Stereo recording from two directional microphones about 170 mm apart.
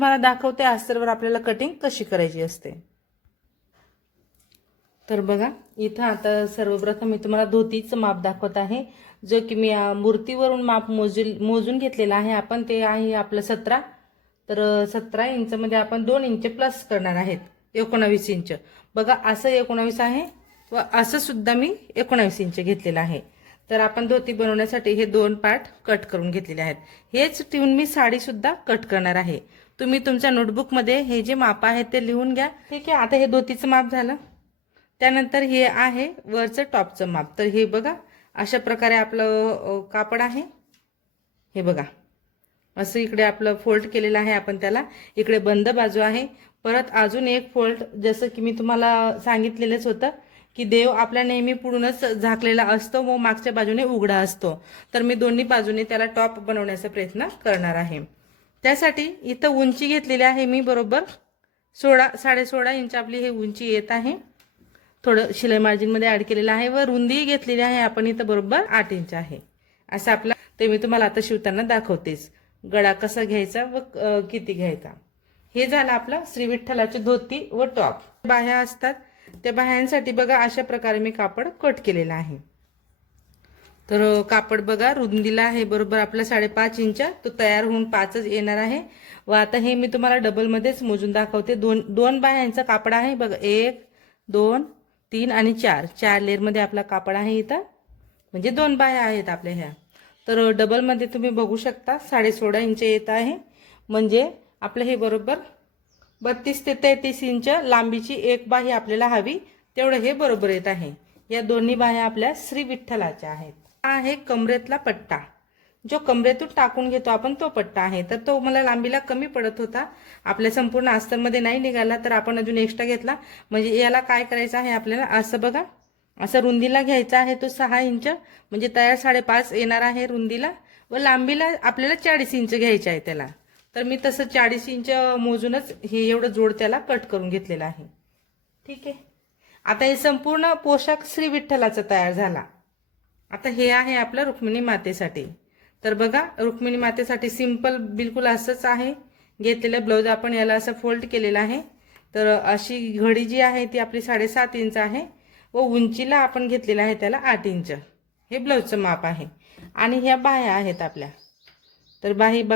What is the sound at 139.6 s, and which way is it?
Speech, 55° left (ahead or behind).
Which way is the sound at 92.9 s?
60° left (ahead or behind).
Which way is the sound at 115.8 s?
50° left (ahead or behind).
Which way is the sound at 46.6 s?
60° left (ahead or behind).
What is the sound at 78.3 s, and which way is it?
Speech, 60° left (ahead or behind).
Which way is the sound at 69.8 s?
65° left (ahead or behind).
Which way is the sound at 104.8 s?
40° left (ahead or behind).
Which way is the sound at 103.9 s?
25° left (ahead or behind).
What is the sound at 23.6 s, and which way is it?
Speech, 55° left (ahead or behind).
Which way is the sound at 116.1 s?
50° left (ahead or behind).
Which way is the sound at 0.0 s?
10° left (ahead or behind).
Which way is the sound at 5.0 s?
45° left (ahead or behind).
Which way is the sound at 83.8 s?
65° left (ahead or behind).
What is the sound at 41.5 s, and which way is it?
Speech, 60° left (ahead or behind).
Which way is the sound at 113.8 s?
60° left (ahead or behind).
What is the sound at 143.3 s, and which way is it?
A woman's voice, 65° left (ahead or behind).